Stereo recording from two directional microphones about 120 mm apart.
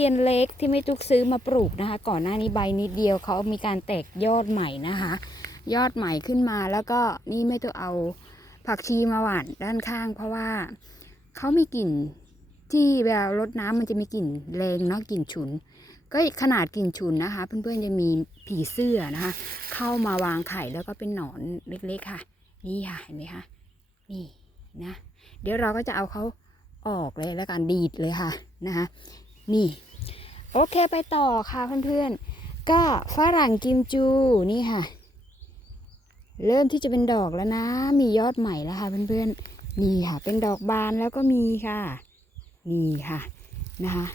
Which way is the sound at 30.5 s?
60° left (ahead or behind).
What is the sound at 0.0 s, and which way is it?
A woman's voice, 60° left (ahead or behind).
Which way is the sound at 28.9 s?
35° left (ahead or behind).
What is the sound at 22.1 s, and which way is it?
Speech, 10° left (ahead or behind).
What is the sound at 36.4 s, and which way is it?
A woman's voice, 35° left (ahead or behind).